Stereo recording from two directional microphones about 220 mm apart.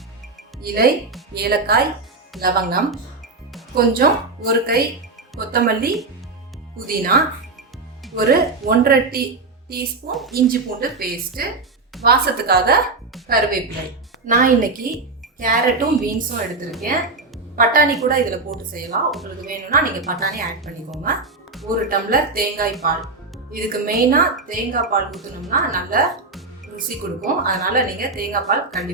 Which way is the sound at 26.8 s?
40° right (ahead or behind).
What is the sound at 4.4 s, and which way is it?
A woman's voice, 45° right (ahead or behind).